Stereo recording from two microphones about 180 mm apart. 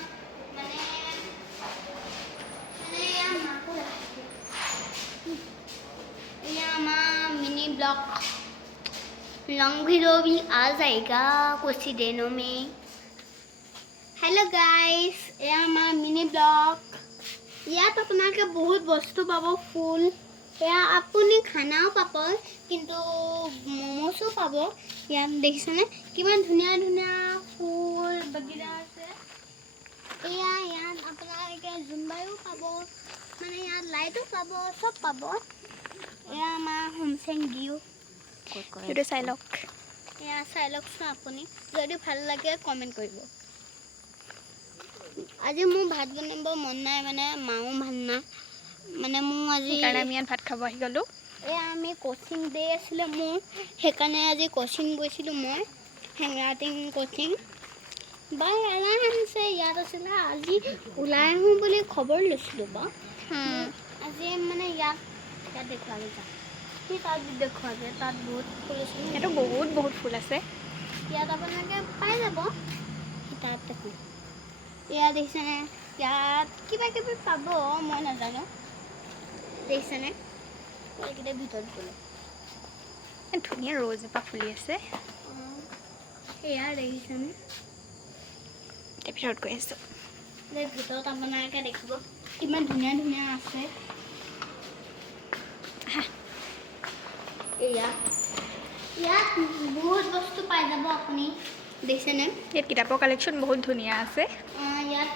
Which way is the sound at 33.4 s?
55° left (ahead or behind).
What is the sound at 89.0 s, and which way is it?
A woman's voice, 5° right (ahead or behind).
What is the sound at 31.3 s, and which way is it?
A child's voice, 40° right (ahead or behind).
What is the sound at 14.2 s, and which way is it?
Child singing, 45° left (ahead or behind).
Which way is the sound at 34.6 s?
30° left (ahead or behind).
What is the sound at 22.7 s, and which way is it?
A child's voice, 35° right (ahead or behind).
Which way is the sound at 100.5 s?
10° right (ahead or behind).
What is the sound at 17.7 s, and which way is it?
A child's voice, 30° right (ahead or behind).